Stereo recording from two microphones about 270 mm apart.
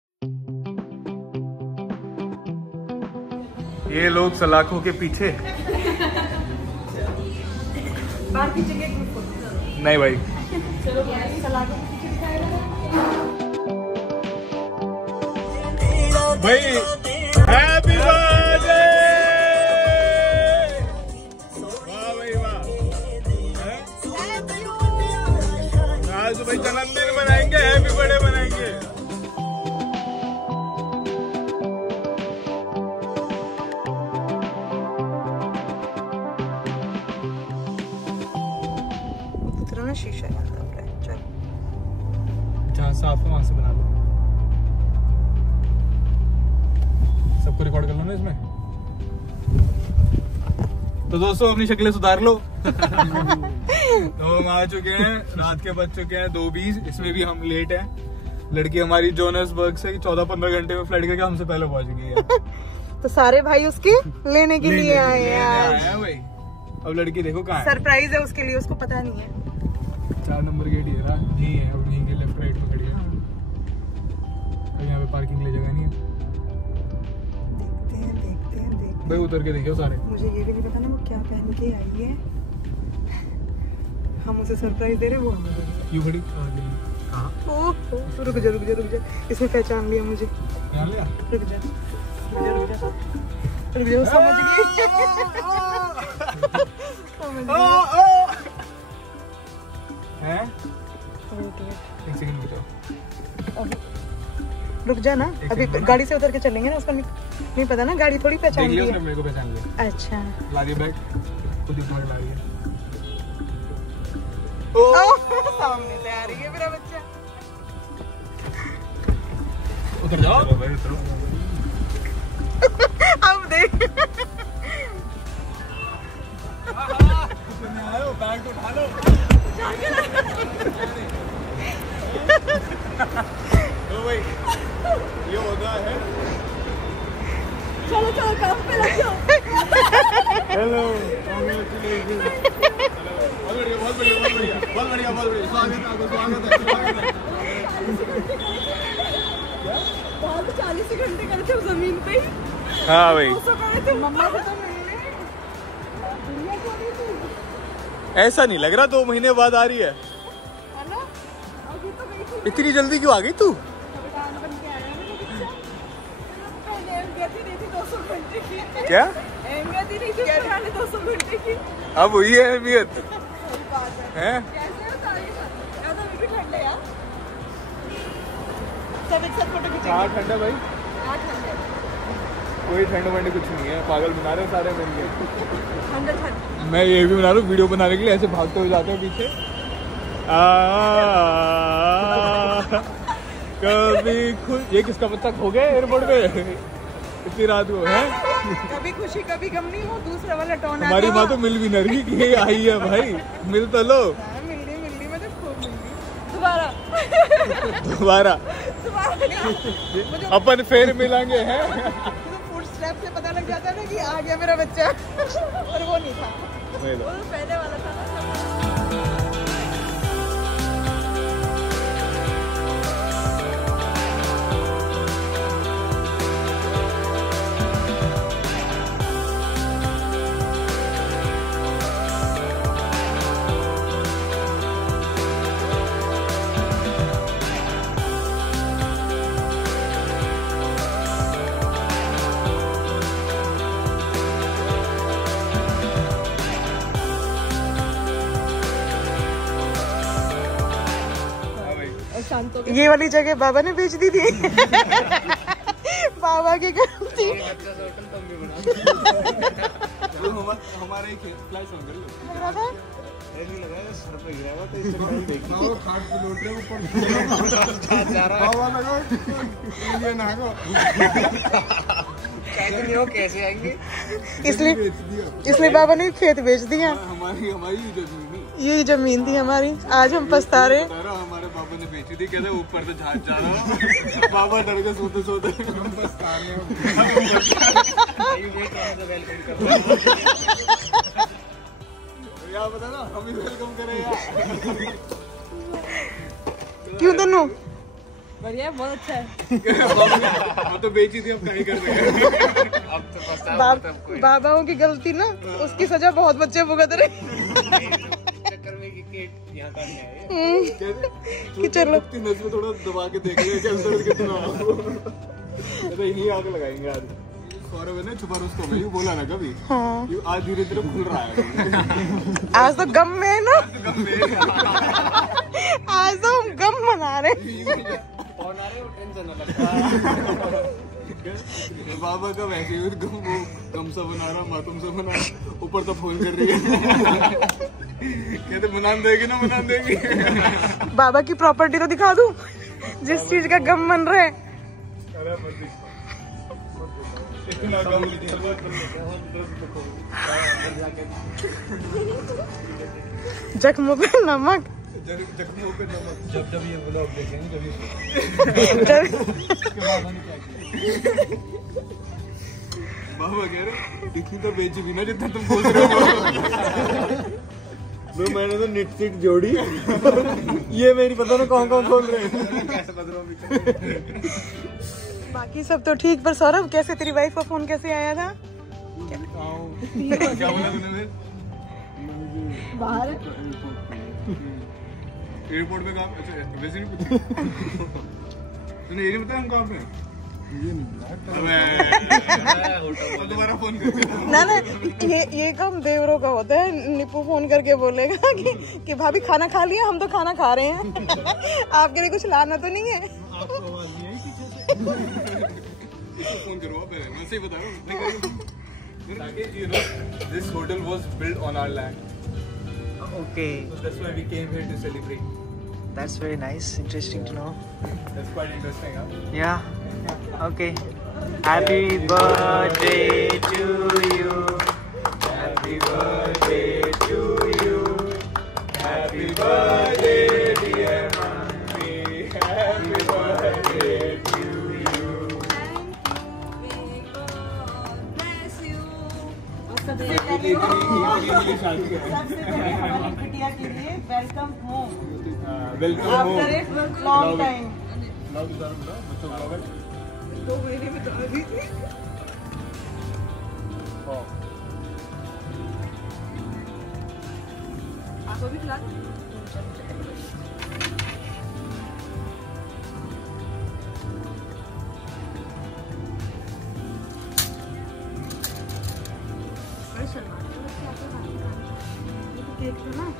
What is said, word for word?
ये लोग सलाखों के पीछे नहीं भाई। चलो भाई हैप्पी बर्थडे। वाह भाई वाह। आज तो भाई जन्मदिन मनाएंगे, हैप्पी बर्थडे मनाएंगे। शीशा चल जहाँ साफ है वहां से बना लो। सबको रिकॉर्ड कर लो ना इसमें। तो दोस्तों अपनी शक्लें सुधार लो। तो हम आ चुके हैं, रात के बज चुके हैं दो बीस। इसमें भी हम लेट हैं। लड़की हमारी जोहान्सबर्ग से चौदह पंद्रह घंटे में फ्लाइट करके हमसे पहले पहुंच गई है। तो सारे भाई उसके लेने के लिए आए हैं भाई। अब लड़की देखो कहाँ है। सरप्राइज है उसके लिए, उसको पता नहीं है। चार नंबर गेट ही है, यही है और यहीं के लेफ्ट राइट में खड़ी है। तो यहाँ पे पार्किंग के लिए जगह नहीं है। देखते हैं देखते हैं देखते हैं भाई, उतर के देखियो सारे। मुझे ये भी नहीं पता ना वो क्या पहन के आई है। हम उसे सरप्राइज दे रहे हैं, वो हमें क्यों खड़ी कहाँ? ओह रुक जा रुक जा रुक जा, इसने पहचान लिया मुझे। पहचान लिया? रुक जा रुक जा रुक जा, समझ गई। समझ गई है? एक सेकंड रुको, रुक जा ना। अभी गाड़ी से उतर के चलेंगे ना, उसका नहीं, नहीं पता ना, गाड़ी थोड़ी पहचान ली है। मेरे को पहचान लिया। अच्छा ला दी बैग, खुद ही ला रही है। ओह सामने से आ रही है मेरा बच्चा। उतर जाओ भाई, उतरो। अब देख बैग उठा लो। तो भाई ये होता है। चलो चलो काम पे लग जाओ। हेलो बहुत बढ़िया बहुत बढ़िया बहुत बढ़िया बहुत बढ़िया। स्वागत है आपका, स्वागत है स्वागत है। बहुत चालीस घंटे करे थे जमीन पे। हाँ भाई मम्मा से तो मिलने दुनिया को नहीं थी। ऐसा नहीं लग रहा दो महीने बाद आ रही है। इतनी जल्दी क्यों आ गई तू? क्या अहमियत ही नहीं थी दो सौ घंटे की। अब हुई है अहमियत है। सब एक साथ फोटो खींचेंगे। हाँ ठंडा भाई, कोई ठंड वंड कुछ नहीं है। पागल बना रहे सारे मिलके। मैं ये भी बना रहा हूँ वीडियो बनाने के लिए। ऐसे भागते हुए जाते हैं पीछे। कभी खुश। ये किसका बच्चा खो गया एयरपोर्ट पे इतनी रात को है? कभी खुशी कभी गम नहीं हो, दूसरा वाला टोन। हमारी माँ तो मिल भी नहीं रही कि आई है भाई, मिल तो लो। मिल रही मिल रही मैं तो खूब मिल रही। दोबारा दोबारा अपन फिर मिलेंगे हैं। फुट स्टेप से पता लग जाता है ना कि आ गया मेरा बच्चा। और वो नहीं था, वो तो पहले वाला था। और शांतो के ये वाली जगह बाबा ने बेच दी थी। बाबा की घर थी। हमारे फ्लैश ऑन कर लो। नहीं लगाया सर पे गिरा हुआ तो इससे नहीं देखना वो खाट पे लौट रहे ऊपर जा रहा है। बाबा लगा ये ना को कैसे हो कैसे आएंगे इसलिए इसलिए बाबा ने खेत बेच दिया। हमारी हमारी जमीन यही जमीन थी हमारी। आज हम पछता रहे। हमारे बाबा ने बेची थी कहते ऊपर से झाड़ जा रहा। बाबा डर के सोते सोते हम पछता रहे यार बता ना हम ही वेलकम करें यार। क्यों तनु बढ़िया बहुत अच्छा है। हम तो बेची थी अब क्या कर देंगे। अब तो पछतावा बाब, बाबाओं की गलती ना उसकी सजा बहुत बच्चे भुगत रहे। चक्कर में कि यहाँ का नहीं है कि चलो नजर थोड़ा दबा के देख ले कैंसर कितना तो यही आग लगाएंगे आज। सौरभ ने छुपा उसको भाई बोला ना कभी। हाँ। आज धीरे धीरे खुल रहा है। आज तो गम में है ना। आज तो हम गम मना रहे हैं। बाबा का वैसे ही गम वो गम सा बना रहा मातूम सा बना ऊपर तो फोन कर रही है। कहते मना देगी ना मना देगी। बाबा की प्रॉपर्टी तो दिखा दूं जिस चीज का गम मन रहा है। इतना गम जख्मों पे नमक जख्मों पे नमक जब जब ये ब्लॉग देखेंगे तभी बाबा कह रहे इतनी तो बेची भी ना जितना तुम बोल रहे हो। तो मैंने तो निट सिट जोड़ी ये मेरी पता ना कौन कौन खोल रहे हैं। बाकी सब तो ठीक पर सौरभ कैसे तेरी वाइफ का फोन कैसे आया था? क्या बोला तूने? बाहर एयरपोर्ट पे कहाँ? अच्छा वैसे नहीं पूछा तूने ये नहीं बताया हम कहाँ पे? दोबारा फोन कर ना ना ये ये काम देवरों का होता है। निप्पू फोन करके बोलेगा कि कि भाभी खाना खा लिया हम तो खाना खा रहे हैं। आपके लिए कुछ लाना तो नहीं है? फोन करो पहले मैं सही बता रहा हूँ। You know, this hotel was built on our land. Okay. So that's why we came here to celebrate. That's very nice. Interesting to know. That's quite interesting, huh? Yeah. Okay. Happy birthday to you. Happy birthday to you. Happy birthday, dear mommy. Happy birthday to you. सबसे पहले हमारी बिटिया के लिए welcome home. Welcome home after a long time. बच्चों का दो महीने में तो आ गई थी। आपको भी खिला दो। केक था ना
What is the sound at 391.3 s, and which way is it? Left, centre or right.
A man's voice, left.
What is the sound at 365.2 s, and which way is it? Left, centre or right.
Speech, centre.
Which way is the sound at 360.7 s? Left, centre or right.
Left.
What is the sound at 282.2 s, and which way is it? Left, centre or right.
Speech, left.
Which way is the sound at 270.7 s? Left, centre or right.
Left.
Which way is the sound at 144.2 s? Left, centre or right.
Centre.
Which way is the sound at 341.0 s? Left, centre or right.
Centre.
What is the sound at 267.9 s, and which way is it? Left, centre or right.
Speech, left.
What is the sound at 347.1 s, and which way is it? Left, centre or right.
Music, right.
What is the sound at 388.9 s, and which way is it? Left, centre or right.
A man's voice, left.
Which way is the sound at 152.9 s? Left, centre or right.
Centre.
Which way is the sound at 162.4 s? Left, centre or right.
Centre.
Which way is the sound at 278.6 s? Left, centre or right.
Left.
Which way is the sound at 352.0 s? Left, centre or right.
Left.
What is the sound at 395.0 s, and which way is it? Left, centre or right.
Speech, left.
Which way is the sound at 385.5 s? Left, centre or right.
Left.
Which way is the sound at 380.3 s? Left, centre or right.
Left.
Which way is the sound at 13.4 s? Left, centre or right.
Centre.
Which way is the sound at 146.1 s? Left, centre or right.
Centre.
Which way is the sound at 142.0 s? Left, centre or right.
Centre.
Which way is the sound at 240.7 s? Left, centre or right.
Centre.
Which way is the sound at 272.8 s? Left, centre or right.
Left.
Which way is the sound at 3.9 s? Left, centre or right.
Centre.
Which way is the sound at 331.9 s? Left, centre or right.
Centre.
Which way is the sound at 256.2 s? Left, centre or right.
Centre.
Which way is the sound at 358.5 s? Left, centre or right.
Centre.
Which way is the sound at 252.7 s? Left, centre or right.
Centre.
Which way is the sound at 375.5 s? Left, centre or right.
Left.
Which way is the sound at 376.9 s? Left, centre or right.
Centre.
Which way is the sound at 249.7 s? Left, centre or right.
Centre.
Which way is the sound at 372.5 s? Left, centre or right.
Left.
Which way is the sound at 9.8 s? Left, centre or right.
Centre.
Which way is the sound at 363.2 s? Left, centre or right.
Left.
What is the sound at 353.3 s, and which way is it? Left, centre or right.
Speech, centre.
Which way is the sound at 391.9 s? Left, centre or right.
Centre.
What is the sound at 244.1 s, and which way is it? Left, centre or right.
Music, centre.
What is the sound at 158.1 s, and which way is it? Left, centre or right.
Speech, left.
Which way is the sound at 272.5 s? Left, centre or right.
Left.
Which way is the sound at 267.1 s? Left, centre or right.
Left.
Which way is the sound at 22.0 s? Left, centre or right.
Centre.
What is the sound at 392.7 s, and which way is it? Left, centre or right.
A man's voice, left.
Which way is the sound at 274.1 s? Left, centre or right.
Centre.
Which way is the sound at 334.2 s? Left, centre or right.
Left.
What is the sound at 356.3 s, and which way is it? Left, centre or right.
Speech, right.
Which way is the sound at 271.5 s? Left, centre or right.
Left.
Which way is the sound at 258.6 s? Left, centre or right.
Left.